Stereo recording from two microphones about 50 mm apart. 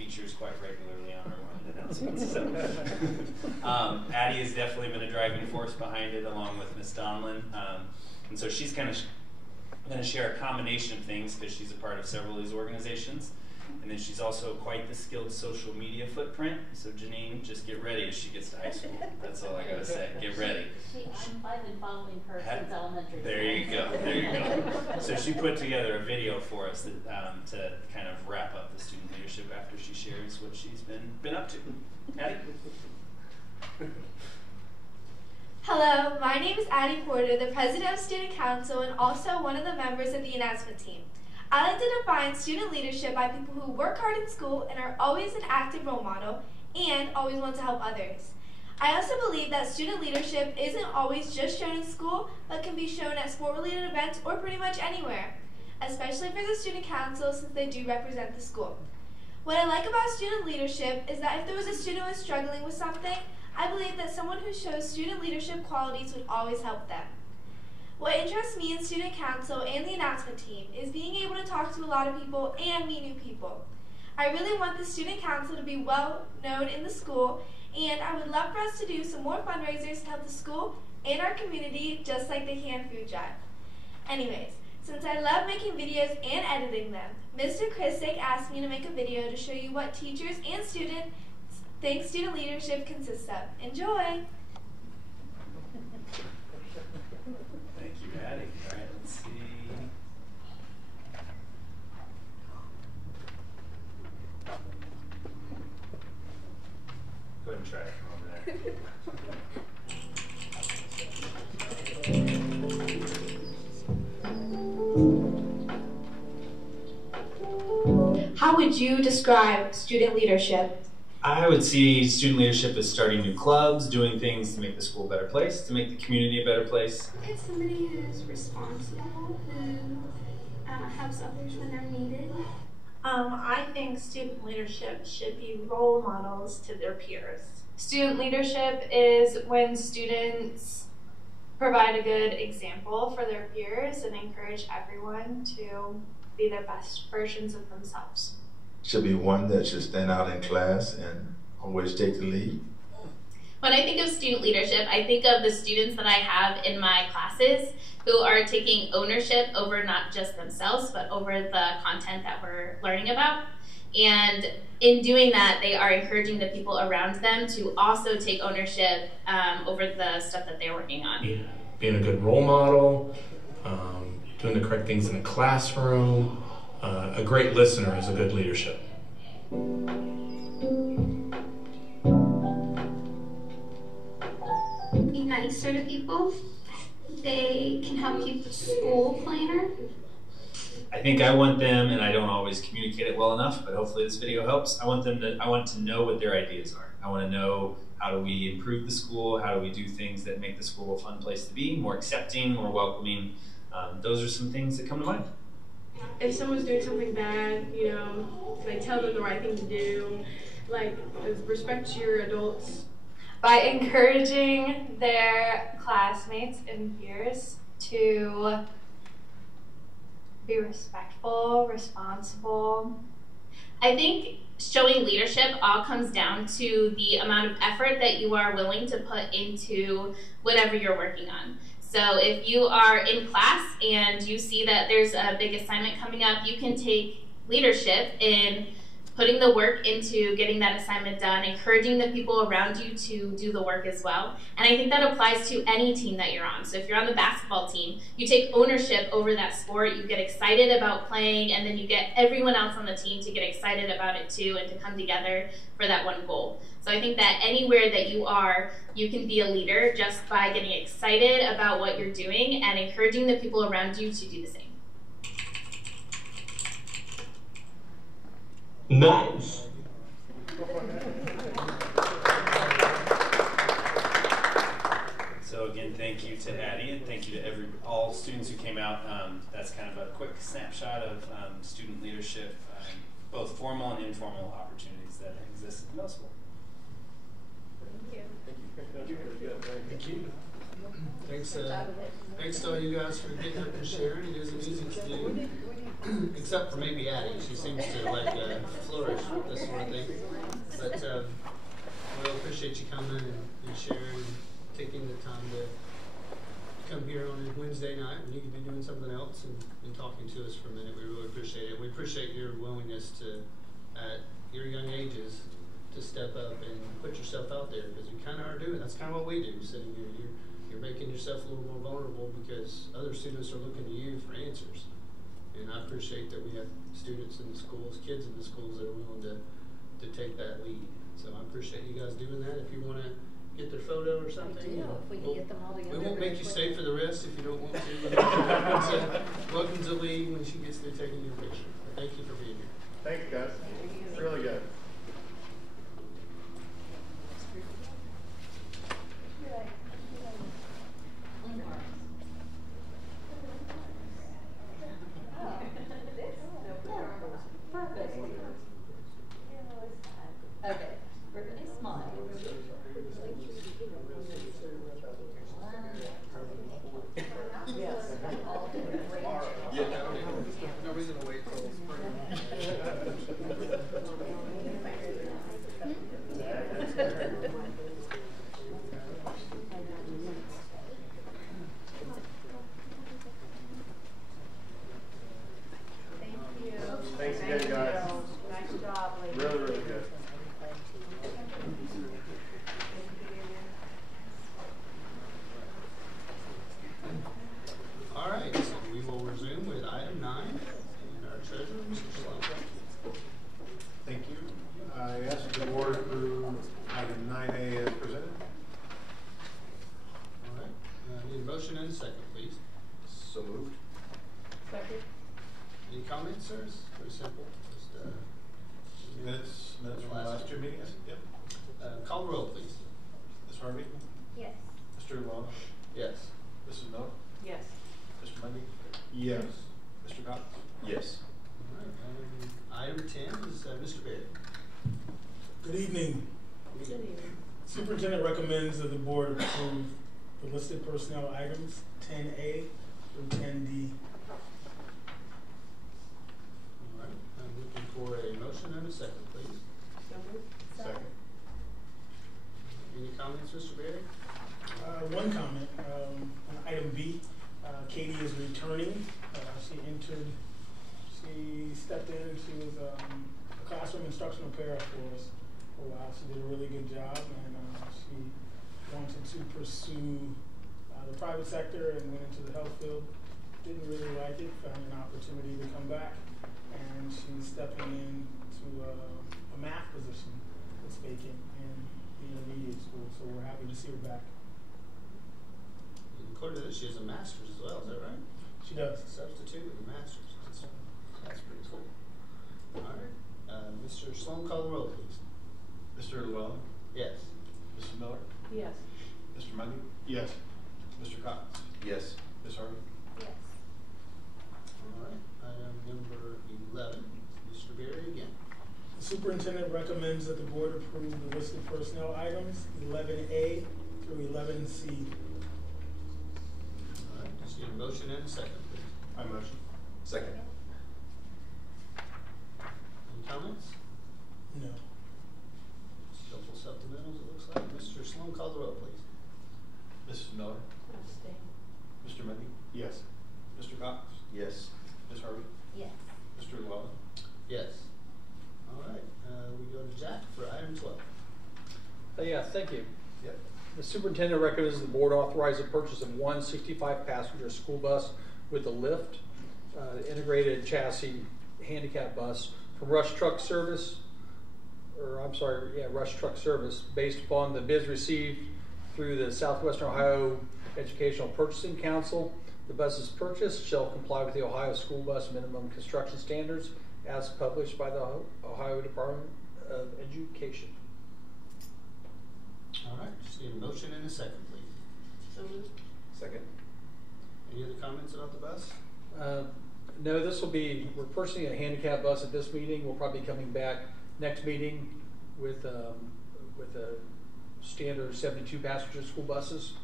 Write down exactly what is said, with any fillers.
features quite regularly on our morning announcements. So, um, Addie has definitely been a driving force behind it, along with Miss Donlin. Um, and so she's kind of going to share a combination of things because she's a part of several of these organizations. And then she's also quite the skilled social media footprint. So Janine, just get ready as she gets to high school. That's all I got to say. Get ready. See, I'm, I've been following her since elementary school. There you go. There you go. So she put together a video for us that, um, to kind of wrap up the student leadership after she shares what she's been, been up to. Addie? Hello, my name is Addie Porter, the president of Student Council and also one of the members of the announcement team. I like to define student leadership by people who work hard in school and are always an active role model and always want to help others. I also believe that student leadership isn't always just shown in school, but can be shown at sport-related events or pretty much anywhere, especially for the Student Council since they do represent the school. What I like about student leadership is that if there was a student who was struggling with something, I believe that someone who shows student leadership qualities would always help them. What interests me in Student Council and the announcement team is being able to talk to a lot of people and meet new people. I really want the Student Council to be well known in the school, and I would love for us to do some more fundraisers to help the school and our community just like the Hand Food Drive. Anyways, since I love making videos and editing them, Mister Christick asked me to make a video to show you what teachers and students think student leadership consists of. Enjoy! Thank you, Addie. All right, let's see. Go ahead and try it from over there. How would you describe student leadership? I would see student leadership as starting new clubs, doing things to make the school a better place, to make the community a better place. It's somebody who's responsible, who uh, helps others when they're needed. Um, I think student leadership should be role models to their peers. Student leadership is when students provide a good example for their peers and encourage everyone to be their best versions of themselves. Should be one that should stand out in class and always take the lead. When I think of student leadership, I think of the students that I have in my classes who are taking ownership over not just themselves, but over the content that we're learning about. And in doing that, they are encouraging the people around them to also take ownership um, over the stuff that they're working on. Yeah. Being a good role model, um, doing the correct things in the classroom, Uh, a great listener is a good leadership. Be nicer to people. They can help keep the school cleaner. I think I want them, and I don't always communicate it well enough, but hopefully this video helps. I want them to, I want to know what their ideas are. I want to know, how do we improve the school? How do we do things that make the school a fun place to be, more accepting, more welcoming? Um, those are some things that come to mind. If someone's doing something bad, you know, like tell them the right thing to do, like respect your adults. By encouraging their classmates and peers to be respectful, responsible. I think showing leadership all comes down to the amount of effort that you are willing to put into whatever you're working on. So if you are in class and you see that there's a big assignment coming up, you can take leadership in putting the work into getting that assignment done, encouraging the people around you to do the work as well. And I think that applies to any team that you're on. So if you're on the basketball team, you take ownership over that sport, you get excited about playing, and then you get everyone else on the team to get excited about it too and to come together for that one goal. So I think that anywhere that you are, you can be a leader just by getting excited about what you're doing and encouraging the people around you to do the same. Nice. So again, thank you to Addie, and thank you to every all students who came out. Um, that's kind of a quick snapshot of um, student leadership, um, both formal and informal opportunities that exist in middle school. Thank you. Thank you. Thank you. Thanks, uh, thanks to all you guys for getting up and sharing. It is an easy to do. Except for maybe Addie, she seems to like uh, flourish with this sort of thing. But uh, we'll appreciate you coming and, and sharing, and taking the time to come here on a Wednesday night when you could be doing something else and, and talking to us for a minute. We really appreciate it. We appreciate your willingness to at your young ages to step up and put yourself out there, because you kind of are doing. That's kind of what we do sitting here. You're, you're making yourself a little more vulnerable because other students are looking to you for answers. And I appreciate that we have students in the schools, kids in the schools that are willing to, to take that lead. So I appreciate you guys doing that. If you want to get their photo or something, we do. If we can we'll, get them all together. We won't make you stay for the rest if you don't want to. welcome, to welcome to leave when she gets through taking your picture. Thank you for being here. Thanks, guys. It's really good. Superintendent recommends that the board approve the listed personnel items ten A through ten D. All right, I'm looking for a motion and a second, please. Second. Any comments, Mister Berry? Uh, one comment um, on item B. Uh, Katie is returning. Uh, she entered, she stepped in. She was um, a classroom instructional para for us. For a while. She did a really good job, and uh, she wanted to pursue uh, the private sector and went into the health field. Didn't really like it, found an opportunity to come back, and she's stepping into uh, a math position that's vacant in the intermediate school, so we're happy to see her back. According to this, she has a master's as well, is that right? She does. Substitute with a master's. That's, that's pretty cool. All right. Uh, Mister Sloan, call the roll, please. Mister Llewellyn? Yes. Missus Miller? Yes. Mister Mundy? Yes. Mister Cox? Yes. Miz Harvey? Yes. All right. Item number eleven. Mister Berry again. The superintendent recommends that the board approve the listed personnel items eleven A through eleven C. All right. Just need a motion and a second, please. I motion. Second. Any comments? No. Couple supplementals, it looks like. Mister Sloan, call the roll, please. Missus Miller? Abstain. Mister Mundy? Yes. Mister Cox? Yes. Miz Harvey? Yes. Mister Llewellyn? Yes. All right. Uh, we go to Jack for item twelve. Uh, yeah, thank you. Yep. The superintendent recommends the board authorize the purchase of one sixty-five passenger school bus with a lift, uh, integrated chassis handicap bus from Rush Truck Service. or I'm sorry, yeah, Rush Truck Service, based upon the bids received through the Southwestern Ohio Educational Purchasing Council. The buses purchased shall comply with the Ohio School Bus Minimum Construction Standards as published by the Ohio Department of Education. All right, just need a motion and a second, please. So moved. Second. Any other comments about the bus? Uh, no, this will be, we're purchasing a handicap bus at this meeting. We'll probably be coming back next meeting with um, with a standard seventy-two passenger school buses.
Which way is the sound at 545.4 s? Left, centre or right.
Centre.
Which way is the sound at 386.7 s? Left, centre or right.
Centre.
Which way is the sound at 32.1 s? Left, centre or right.
Centre.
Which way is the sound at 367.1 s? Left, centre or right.
Centre.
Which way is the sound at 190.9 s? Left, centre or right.
Centre.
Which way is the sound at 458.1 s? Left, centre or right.
Centre.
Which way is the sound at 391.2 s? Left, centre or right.
Centre.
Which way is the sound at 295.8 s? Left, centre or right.
Centre.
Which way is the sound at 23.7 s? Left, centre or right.
Centre.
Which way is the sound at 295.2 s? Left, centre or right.
Centre.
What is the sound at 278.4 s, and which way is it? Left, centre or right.
A man's voice, centre.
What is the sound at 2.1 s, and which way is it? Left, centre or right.
A woman's voice, centre.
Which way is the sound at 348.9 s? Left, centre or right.
Centre.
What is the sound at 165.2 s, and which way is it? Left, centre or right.
A woman's voice, centre.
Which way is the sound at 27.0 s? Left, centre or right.
Centre.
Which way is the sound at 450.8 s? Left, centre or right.
Centre.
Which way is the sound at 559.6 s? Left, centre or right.
Centre.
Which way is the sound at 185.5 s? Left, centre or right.
Centre.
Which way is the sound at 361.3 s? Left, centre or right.
Right.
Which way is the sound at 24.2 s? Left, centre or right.
Centre.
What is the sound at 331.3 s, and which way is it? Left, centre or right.
A man's voice, centre.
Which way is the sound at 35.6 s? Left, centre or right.
Centre.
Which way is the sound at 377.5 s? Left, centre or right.
Centre.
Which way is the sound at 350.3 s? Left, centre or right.
Centre.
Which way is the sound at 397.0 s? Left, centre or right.
Centre.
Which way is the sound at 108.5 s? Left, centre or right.
Centre.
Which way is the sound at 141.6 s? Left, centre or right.
Centre.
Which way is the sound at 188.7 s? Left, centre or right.
Centre.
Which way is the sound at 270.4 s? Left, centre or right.
Centre.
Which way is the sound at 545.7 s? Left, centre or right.
Left.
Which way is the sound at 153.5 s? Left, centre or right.
Centre.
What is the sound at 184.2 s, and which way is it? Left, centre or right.
Music, centre.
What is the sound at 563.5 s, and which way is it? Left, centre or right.
Speech, centre.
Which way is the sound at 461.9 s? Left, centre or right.
Centre.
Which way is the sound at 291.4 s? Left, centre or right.
Centre.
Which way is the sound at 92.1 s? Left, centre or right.
Centre.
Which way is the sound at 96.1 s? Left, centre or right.
Centre.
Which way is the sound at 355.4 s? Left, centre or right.
Centre.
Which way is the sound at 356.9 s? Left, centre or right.
Centre.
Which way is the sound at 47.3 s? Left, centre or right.
Centre.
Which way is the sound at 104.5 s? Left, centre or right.
Centre.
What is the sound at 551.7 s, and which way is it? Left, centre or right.
Speech, centre.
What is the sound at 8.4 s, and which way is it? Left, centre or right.
Speech, centre.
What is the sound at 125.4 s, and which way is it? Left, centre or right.
A woman's voice, centre.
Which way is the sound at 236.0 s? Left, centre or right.
Centre.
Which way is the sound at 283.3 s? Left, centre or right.
Centre.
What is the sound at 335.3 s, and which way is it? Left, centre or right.
A woman's voice, centre.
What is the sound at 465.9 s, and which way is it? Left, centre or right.
Speech, centre.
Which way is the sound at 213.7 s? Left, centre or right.
Centre.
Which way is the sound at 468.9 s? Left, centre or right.
Centre.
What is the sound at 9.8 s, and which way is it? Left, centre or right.
A woman's voice, centre.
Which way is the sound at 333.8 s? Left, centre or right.
Centre.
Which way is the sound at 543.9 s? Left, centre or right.
Centre.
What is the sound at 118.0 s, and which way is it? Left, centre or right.
A woman's voice, centre.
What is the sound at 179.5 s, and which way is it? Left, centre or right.
Music, centre.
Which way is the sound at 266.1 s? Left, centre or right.
Centre.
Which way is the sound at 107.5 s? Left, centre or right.
Centre.